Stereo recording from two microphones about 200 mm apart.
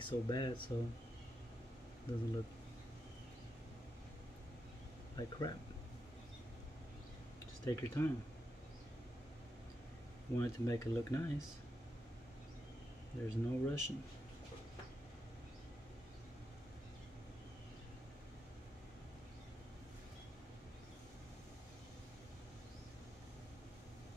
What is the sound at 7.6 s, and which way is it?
Speech, 15° left (ahead or behind).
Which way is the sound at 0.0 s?
20° left (ahead or behind).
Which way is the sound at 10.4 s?
15° left (ahead or behind).